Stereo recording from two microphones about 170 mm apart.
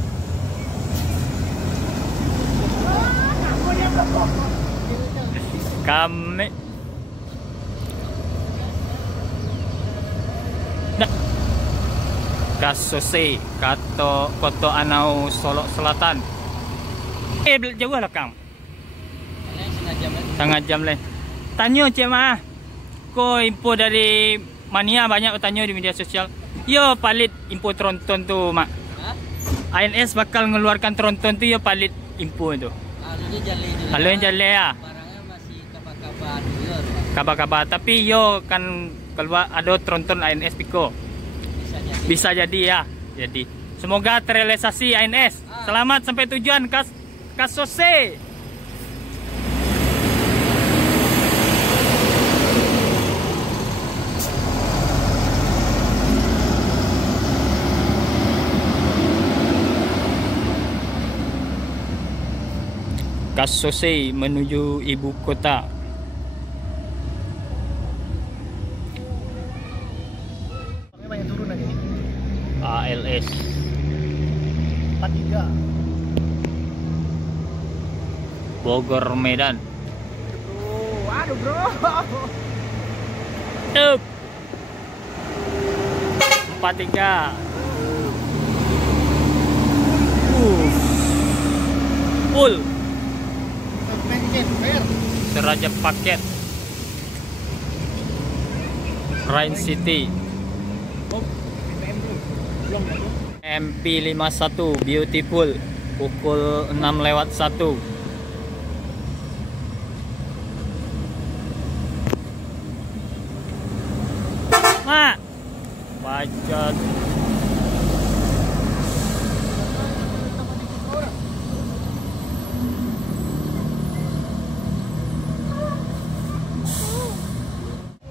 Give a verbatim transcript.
Kami Kasose Kato Koto Anau Solok Selatan. Eh jauh lah Kang. Setengah jam lah. Setengah jam lah. Tanya Cik Mah. Ko info dari Mania banyak bertanya di media sosial. Yo palit info tronton tu Mak. Ha? I N S bakal ngeluarkan tronton tu yo palit info tu. Alun jale tu. Alun jale ah. Barangnya masih kabar-kabar juga. Kabar-kabar tapi yo kan keluar ada tronton I N S Piko. Bisa jadi ya. Jadi semoga terrealisasi I N S. Ah. Selamat sampai tujuan Kas Kasose. Kasose menuju ibu kota. A L S empat tiga Bogor Medan. Oh, aduh bro. Up. empat tiga. Uh. Full. Derajat paket. Rain City. M P lima satu beautiful pukul enam lewat satu. Mak bacot.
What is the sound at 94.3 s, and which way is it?
Speech, 60° left (ahead or behind).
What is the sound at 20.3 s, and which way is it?
Speech, 5° left (ahead or behind).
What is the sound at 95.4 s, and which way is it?
Speech, 5° right (ahead or behind).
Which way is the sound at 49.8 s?
35° left (ahead or behind).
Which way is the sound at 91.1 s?
Centre (ahead or behind).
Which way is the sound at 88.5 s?
30° right (ahead or behind).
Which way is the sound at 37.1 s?
10° left (ahead or behind).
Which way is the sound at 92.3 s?
Centre (ahead or behind).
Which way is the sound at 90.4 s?
15° right (ahead or behind).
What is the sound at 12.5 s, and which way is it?
Speech, 15° left (ahead or behind).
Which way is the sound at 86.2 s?
Centre (ahead or behind).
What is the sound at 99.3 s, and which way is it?
Speech, centre (ahead or behind).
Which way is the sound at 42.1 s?
10° left (ahead or behind).